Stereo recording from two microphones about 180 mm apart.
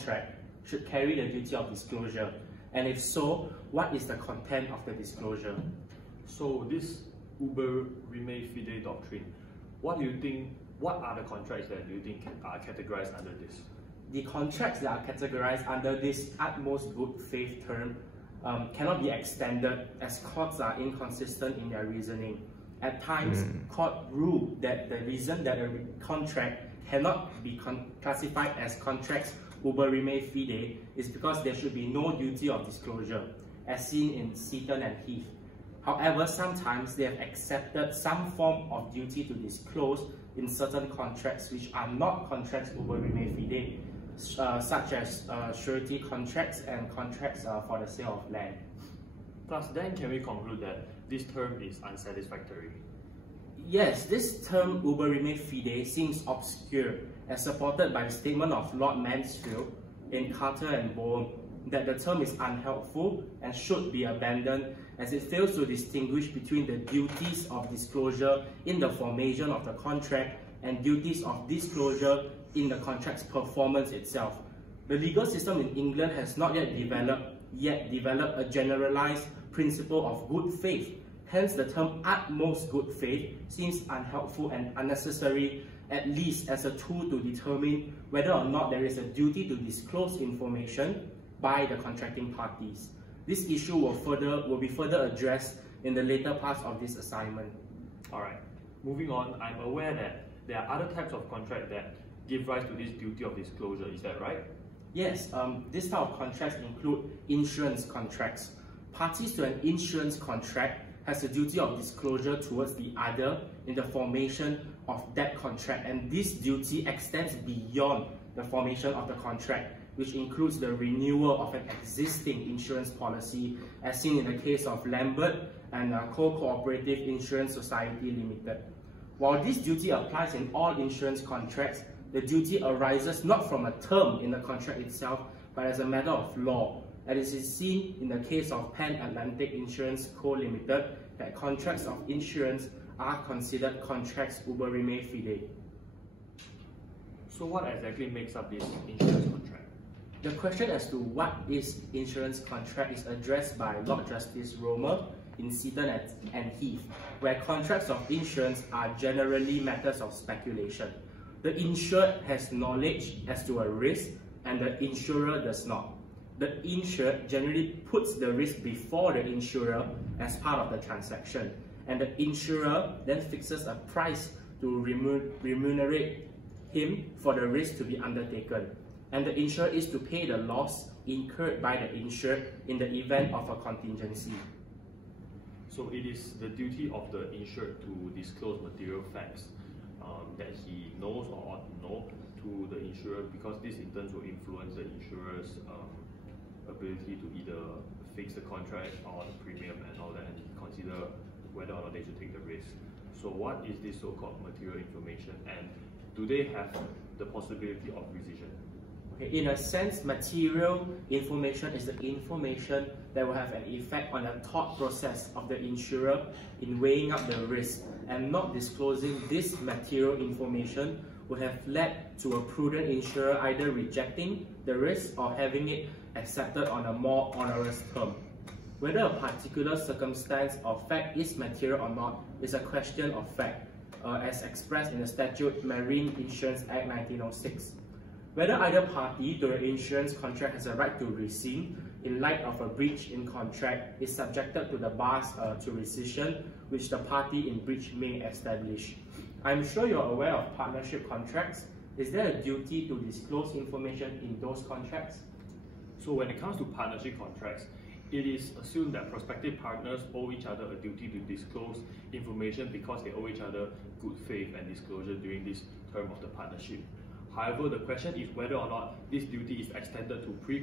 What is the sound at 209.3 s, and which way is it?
Speech, 15° right (ahead or behind).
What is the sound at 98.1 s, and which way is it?
A man's voice, 5° left (ahead or behind).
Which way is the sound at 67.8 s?
15° right (ahead or behind).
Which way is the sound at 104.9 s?
15° right (ahead or behind).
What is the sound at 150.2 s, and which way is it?
A man's voice, 15° right (ahead or behind).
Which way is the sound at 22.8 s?
15° right (ahead or behind).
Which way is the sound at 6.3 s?
Centre (ahead or behind).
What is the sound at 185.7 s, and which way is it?
A man's voice, centre (ahead or behind).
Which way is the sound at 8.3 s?
Centre (ahead or behind).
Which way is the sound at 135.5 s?
15° right (ahead or behind).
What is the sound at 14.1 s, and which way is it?
Speech, 15° right (ahead or behind).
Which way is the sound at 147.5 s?
Centre (ahead or behind).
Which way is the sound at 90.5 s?
15° right (ahead or behind).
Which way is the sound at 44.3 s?
15° right (ahead or behind).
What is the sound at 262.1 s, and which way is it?
A man's voice, 5° left (ahead or behind).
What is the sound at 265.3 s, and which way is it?
A man's voice, 5° left (ahead or behind).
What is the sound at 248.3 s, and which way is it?
A man's voice, 15° right (ahead or behind).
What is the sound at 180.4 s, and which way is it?
A man's voice, 15° right (ahead or behind).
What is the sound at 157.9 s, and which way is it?
A man's voice, 15° right (ahead or behind).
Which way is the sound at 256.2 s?
5° left (ahead or behind).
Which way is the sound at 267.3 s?
5° left (ahead or behind).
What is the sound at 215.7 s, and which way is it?
Speech, 15° right (ahead or behind).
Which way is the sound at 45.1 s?
15° right (ahead or behind).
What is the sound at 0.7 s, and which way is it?
Speech, 15° right (ahead or behind).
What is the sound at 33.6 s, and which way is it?
A woman's voice, 15° right (ahead or behind).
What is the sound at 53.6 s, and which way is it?
A man's voice, 15° right (ahead or behind).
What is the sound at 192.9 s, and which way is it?
A man's voice, centre (ahead or behind).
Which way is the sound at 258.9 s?
5° left (ahead or behind).